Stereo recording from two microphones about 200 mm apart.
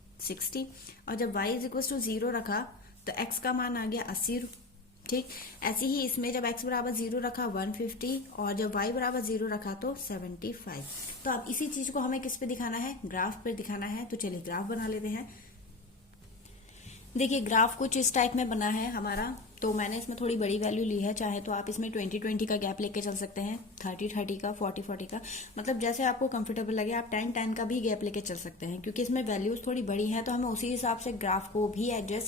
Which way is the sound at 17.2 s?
35° left (ahead or behind).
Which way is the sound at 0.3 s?
50° left (ahead or behind).